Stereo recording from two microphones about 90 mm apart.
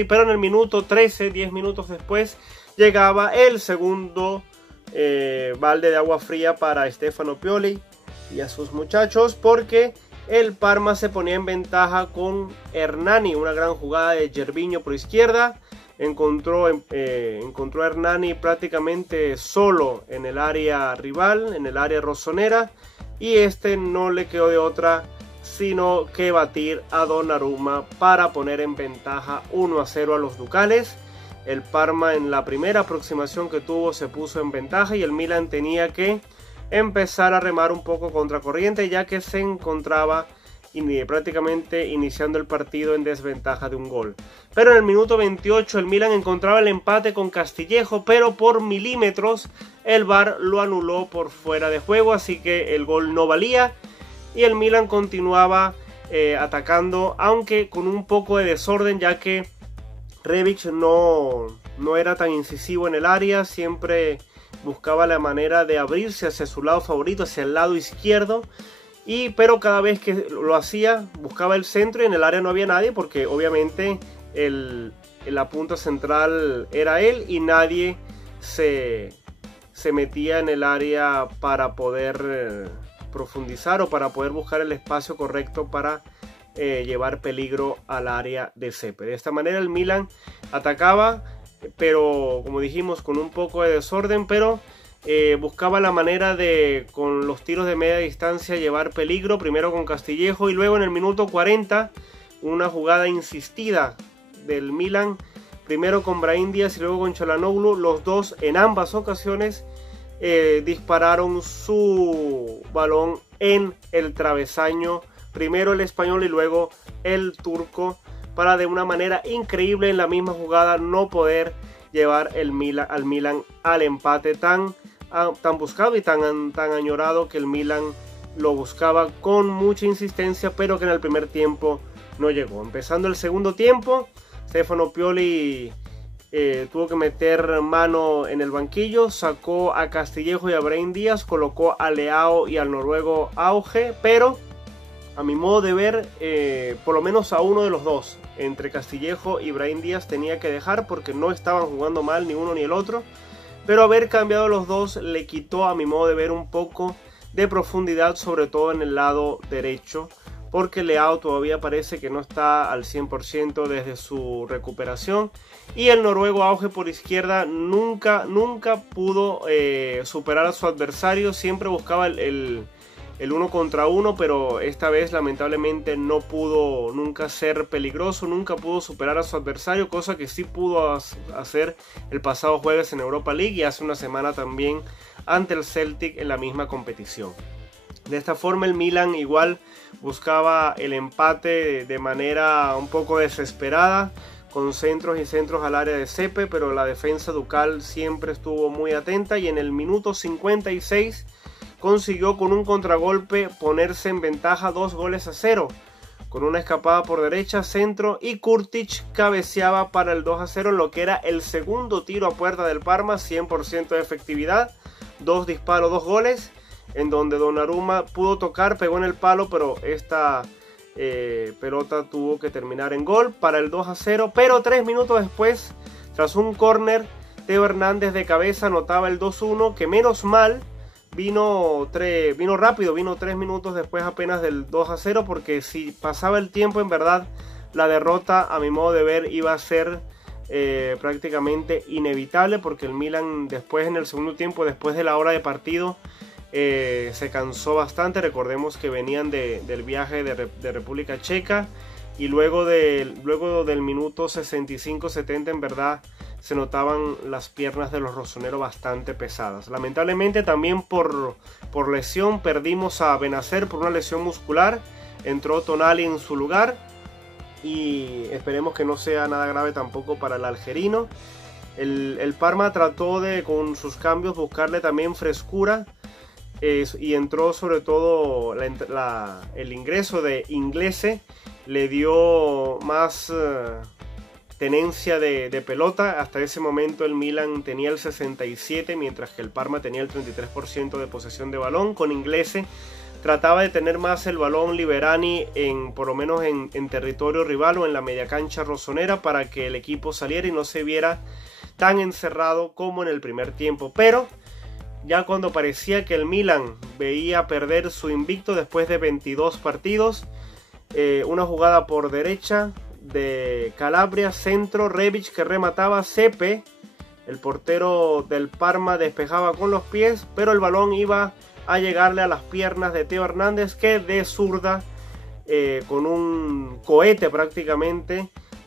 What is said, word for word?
pero en el minuto trece, diez minutos después, llegaba el segundo eh, balde de agua fría para Stefano Pioli y a sus muchachos, porque el Parma se ponía en ventaja con Hernani. Una gran jugada de Gervinho por izquierda. Encontró, eh, encontró a Hernani prácticamente solo en el área rival, en el área rossonera, y este no le quedó de otra sino que batir a Donnarumma para poner en ventaja uno a cero a los ducales. El Parma, en la primera aproximación que tuvo, se puso en ventaja y el Milan tenía que empezar a remar un poco contracorriente, ya que se encontraba in- prácticamente iniciando el partido en desventaja de un gol. Pero en el minuto veintiocho el Milan encontraba el empate con Castillejo, pero por milímetros el V A R lo anuló por fuera de juego, así que el gol no valía y el Milan continuaba eh, atacando, aunque con un poco de desorden, ya que Rebic no, no era tan incisivo en el área, siempre buscaba la manera de abrirse hacia su lado favorito, hacia el lado izquierdo, y pero cada vez que lo hacía buscaba el centro y en el área no había nadie, porque obviamente el, la punta central era él y nadie se, se metía en el área para poder eh, profundizar o para poder buscar el espacio correcto para eh, llevar peligro al área de Sepe. De esta manera el Milan atacaba, pero como dijimos, con un poco de desorden, pero eh, buscaba la manera de, con los tiros de media distancia, llevar peligro, primero con Castillejo y luego en el minuto cuarenta una jugada insistida del Milan, primero con Brahim Díaz y luego con Çalhanoğlu. Los dos en ambas ocasiones eh, dispararon su balón en el travesaño, primero el español y luego el turco, para de una manera increíble en la misma jugada no poder llevar el Milan, al Milan al empate tan, tan buscado y tan, tan añorado, que el Milan lo buscaba con mucha insistencia, pero que en el primer tiempo no llegó. Empezando el segundo tiempo, Stefano Pioli eh, tuvo que meter mano en el banquillo, sacó a Castillejo y a Brahim Díaz, colocó a Leao y al noruego Auge, pero a mi modo de ver, eh, por lo menos a uno de los dos, entre Castillejo y Brahim Díaz, tenía que dejar porque no estaban jugando mal ni uno ni el otro. Pero haber cambiado los dos le quitó, a mi modo de ver, un poco de profundidad, sobre todo en el lado derecho, porque Leao todavía parece que no está al cien por ciento desde su recuperación Y el noruego auge por izquierda nunca, nunca pudo eh, superar a su adversario. Siempre buscaba el, el, el uno contra uno, pero esta vez lamentablemente no pudo nunca ser peligroso. Nunca pudo superar a su adversario, cosa que sí pudo hacer el pasado jueves en Europa League y hace una semana también ante el Celtic en la misma competición. De esta forma el Milan igual buscaba el empate de manera un poco desesperada, con centros y centros al área de Sepe, pero la defensa ducal siempre estuvo muy atenta y en el minuto cincuenta y seis consiguió con un contragolpe ponerse en ventaja dos goles a cero. Con una escapada por derecha, centro, y Kurtic cabeceaba para el dos a cero en lo que era el segundo tiro a puerta del Parma, cien por ciento de efectividad, dos disparos, dos goles, en donde Donnarumma pudo tocar, pegó en el palo, pero esta eh, pelota tuvo que terminar en gol para el dos a cero. Pero tres minutos después, tras un córner, Teo Hernández de cabeza anotaba el dos uno, que menos mal vino, tre, vino rápido, vino tres minutos después apenas del dos a cero, porque si pasaba el tiempo, en verdad, la derrota, a mi modo de ver, iba a ser eh, prácticamente inevitable, porque el Milan después, en el segundo tiempo, después de la hora de partido, Eh, se cansó bastante. Recordemos que venían de, del viaje de, de República Checa y luego, de, luego del minuto sesenta y cinco setenta en verdad se notaban las piernas de los rosoneros bastante pesadas. Lamentablemente también por, por lesión perdimos a Benacer por una lesión muscular. Entró Tonali en su lugar y esperemos que no sea nada grave tampoco para el algerino. El, el Parma trató de, con sus cambios, buscarle también frescura. Eh, y entró sobre todo la, la, el ingreso de Inglese, le dio más uh, tenencia de, de pelota. Hasta ese momento el Milan tenía el sesenta y siete por ciento, mientras que el Parma tenía el treinta y tres por ciento de posesión de balón. Con Inglese trataba de tener más el balón Liverani, en, por lo menos en, en territorio rival o en la media cancha rosonera, para que el equipo saliera y no se viera tan encerrado como en el primer tiempo. Pero ya cuando parecía que el Milan veía perder su invicto después de veintidós partidos, eh, una jugada por derecha de Calabria, centro, Rebic que remataba, Sepe, el portero del Parma, despejaba con los pies, pero el balón iba a llegarle a las piernas de Teo Hernández, que de zurda, eh, con un cohete prácticamente,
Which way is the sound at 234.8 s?
10° right (ahead or behind).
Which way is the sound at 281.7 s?
10° right (ahead or behind).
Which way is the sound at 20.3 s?
5° right (ahead or behind).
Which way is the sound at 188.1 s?
5° right (ahead or behind).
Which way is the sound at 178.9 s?
15° right (ahead or behind).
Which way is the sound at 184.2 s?
20° right (ahead or behind).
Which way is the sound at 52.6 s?
20° right (ahead or behind).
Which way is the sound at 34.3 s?
10° right (ahead or behind).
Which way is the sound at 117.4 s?
5° right (ahead or behind).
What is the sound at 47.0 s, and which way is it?
Speech, 10° right (ahead or behind).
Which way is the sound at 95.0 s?
15° right (ahead or behind).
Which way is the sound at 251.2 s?
5° right (ahead or behind).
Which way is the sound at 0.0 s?
10° right (ahead or behind).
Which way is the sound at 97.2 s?
5° right (ahead or behind).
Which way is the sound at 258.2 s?
5° right (ahead or behind).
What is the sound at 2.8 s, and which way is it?
Speech, 5° right (ahead or behind).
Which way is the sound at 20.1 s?
20° right (ahead or behind).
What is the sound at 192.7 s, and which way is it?
Speech, 15° right (ahead or behind).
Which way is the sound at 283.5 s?
20° right (ahead or behind).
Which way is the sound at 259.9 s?
20° right (ahead or behind).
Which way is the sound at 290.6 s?
5° right (ahead or behind).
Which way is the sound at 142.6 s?
15° right (ahead or behind).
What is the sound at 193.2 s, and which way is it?
Speech, centre (ahead or behind).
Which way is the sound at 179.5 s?
Centre (ahead or behind).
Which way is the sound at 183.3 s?
5° right (ahead or behind).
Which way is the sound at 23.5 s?
10° right (ahead or behind).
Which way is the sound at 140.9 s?
10° right (ahead or behind).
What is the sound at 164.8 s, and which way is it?
Speech, 5° right (ahead or behind).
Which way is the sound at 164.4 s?
20° right (ahead or behind).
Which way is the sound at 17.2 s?
15° right (ahead or behind).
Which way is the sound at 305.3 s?
15° right (ahead or behind).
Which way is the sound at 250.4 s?
15° right (ahead or behind).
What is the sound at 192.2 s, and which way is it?
Speech, 5° right (ahead or behind).